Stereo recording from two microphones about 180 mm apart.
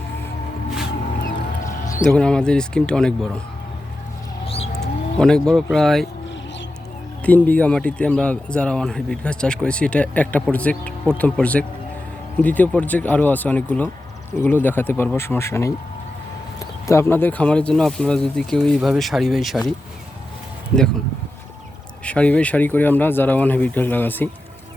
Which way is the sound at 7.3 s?
10° left (ahead or behind).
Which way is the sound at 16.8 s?
15° left (ahead or behind).